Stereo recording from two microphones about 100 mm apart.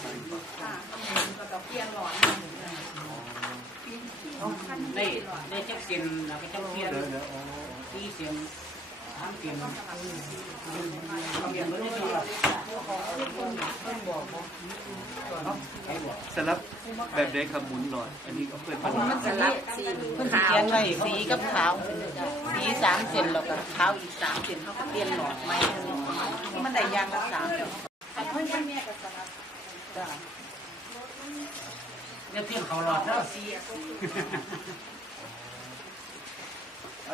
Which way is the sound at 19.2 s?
20° right (ahead or behind).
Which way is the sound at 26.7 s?
5° left (ahead or behind).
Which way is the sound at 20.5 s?
10° left (ahead or behind).